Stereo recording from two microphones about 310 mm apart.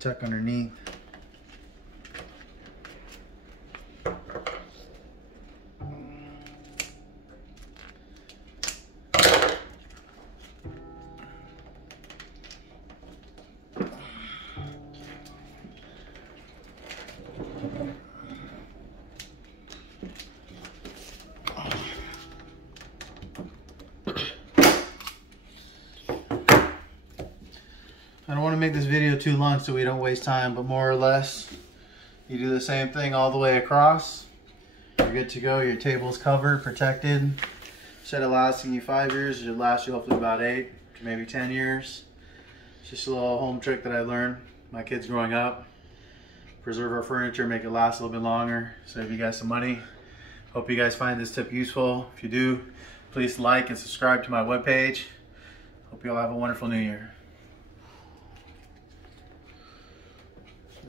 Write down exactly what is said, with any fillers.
Tuck underneath. I don't want to make this video too long so we don't waste time, but more or less, you do the same thing all the way across. You're good to go. Your table's covered, protected. Instead of lasting you five years, it should last you hopefully about eight, maybe ten years. It's just a little home trick that I learned. My kids growing up. Preserve our furniture, make it last a little bit longer. Save you guys some money. Hope you guys find this tip useful. If you do, please like and subscribe to my webpage. Hope you all have a wonderful new year.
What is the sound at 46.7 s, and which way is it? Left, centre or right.
Speech, centre.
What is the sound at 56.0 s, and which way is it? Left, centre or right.
Speech, centre.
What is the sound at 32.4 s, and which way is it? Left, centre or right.
Speech, centre.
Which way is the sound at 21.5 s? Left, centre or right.
Left.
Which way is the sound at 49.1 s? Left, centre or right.
Centre.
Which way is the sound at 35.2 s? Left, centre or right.
Centre.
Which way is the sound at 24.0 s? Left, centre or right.
Centre.